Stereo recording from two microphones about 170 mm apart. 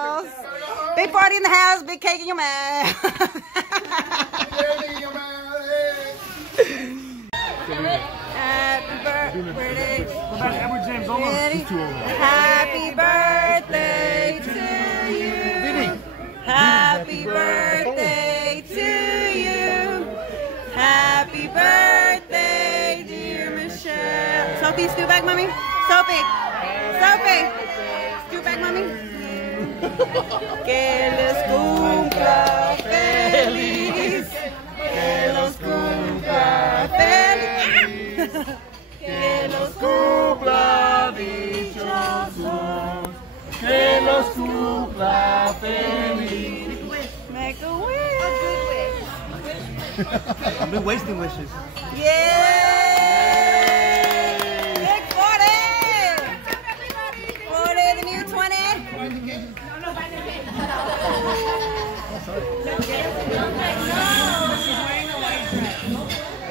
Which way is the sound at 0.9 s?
15° right (ahead or behind).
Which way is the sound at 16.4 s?
35° right (ahead or behind).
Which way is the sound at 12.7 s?
25° right (ahead or behind).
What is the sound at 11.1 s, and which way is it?
Speech, 20° right (ahead or behind).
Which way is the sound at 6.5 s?
5° right (ahead or behind).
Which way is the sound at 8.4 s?
20° right (ahead or behind).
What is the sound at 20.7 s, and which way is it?
Male singing, 45° right (ahead or behind).